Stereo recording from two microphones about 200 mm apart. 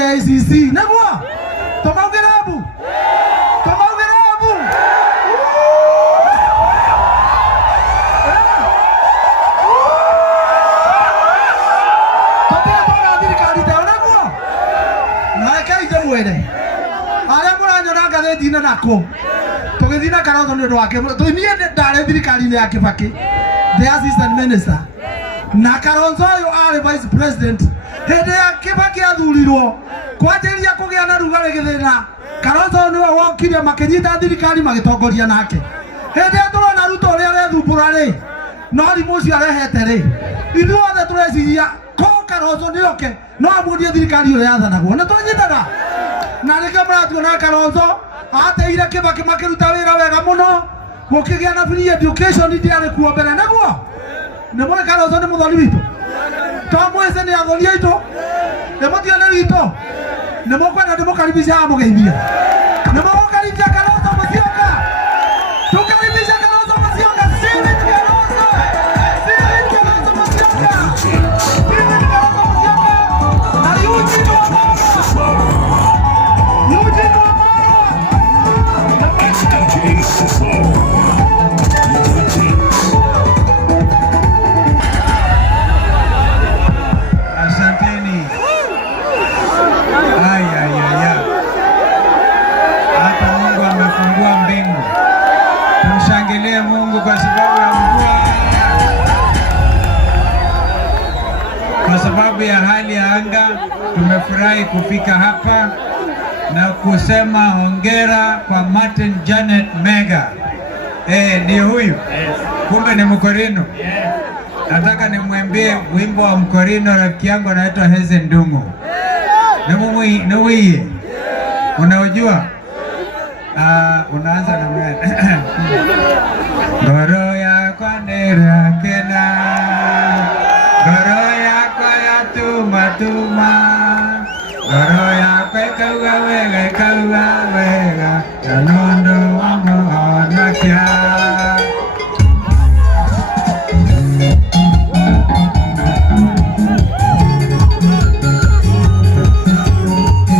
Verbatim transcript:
A C C နဲ့ကွာတမောင်းကြရဘူးတမောင်းကြရဘူးဘာတဲ့ပေါ်လာဒီကာဒီတောင်းနဲ့ကွာလိုက်ခိုက်ကြွယ်တယ်အားရမလားညနာကလည်းဒီနာကိုပကဒီနာကတော့တော့တော့ကဲတော့ဒီနေ့တားတဲ့ဒီကာဒီနဲ့ကဖက်ကေ the assistant minister Nakaronzo yo are vice president. Hede ya kebaki aduliro. Kwa jeli ya koge anarugale gedena. Karonzo no wa kiri makejita dirikali magetogoria nake. Hede ya tolo naruto lele dupurale. No di mosi ale hetere. Idu ade tulesi ya ko Karonzo ni oke. No amudi dirikali yo ya dana go. Na to nyitara. Na le kamera tu na Karonzo. Ate ira kebaki makeruta wera wega muno. Woke ya na free education ni dia le kuwa bele na go. Ne mole Karonzo ne modalito. Tomo ese ne agolito. Ne motia ne lito. Ne mokwa na demo karibisha amo geibia. Ne mokwa karibisha Karonzo masioka. Tu karibisha Karonzo masioka. Sivi Karonzo. Sivi Karonzo masioka. Sivi Karonzo masioka. Na yuji no mama. Yuji no mama. Mungu kwa sababu ya mvua, kwa sababu ya hali ya anga. Tumefurahi kufika hapa na kusema hongera kwa Martin Janet Mega. Eh, ndio huyu? Yes. Kumbe ni Mkorino. Yes. Nataka nimwambie wimbo wa Mkorino rafiki yangu anaitwa Heze Ndungu. Nemui, newie. Unaujua? Ah, unaanza na mwana. Goro ya kwa nera kena, goro ya kwa ya tuma tuma, goro ya kwa kauga wega kauga wega, janondo wamo anakia.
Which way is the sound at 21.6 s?
55° left (ahead or behind).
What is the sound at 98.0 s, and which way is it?
Music, 55° left (ahead or behind).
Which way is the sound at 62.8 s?
60° left (ahead or behind).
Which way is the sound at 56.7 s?
60° left (ahead or behind).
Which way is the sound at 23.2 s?
35° right (ahead or behind).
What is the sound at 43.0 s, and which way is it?
A man's voice, 60° left (ahead or behind).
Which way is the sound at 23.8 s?
60° left (ahead or behind).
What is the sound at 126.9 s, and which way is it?
Mantra, 55° left (ahead or behind).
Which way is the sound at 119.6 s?
55° left (ahead or behind).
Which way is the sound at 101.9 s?
55° left (ahead or behind).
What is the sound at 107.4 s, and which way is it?
A man's voice, 55° left (ahead or behind).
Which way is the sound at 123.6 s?
60° left (ahead or behind).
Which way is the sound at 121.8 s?
60° left (ahead or behind).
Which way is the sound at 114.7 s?
55° left (ahead or behind).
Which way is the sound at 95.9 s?
55° left (ahead or behind).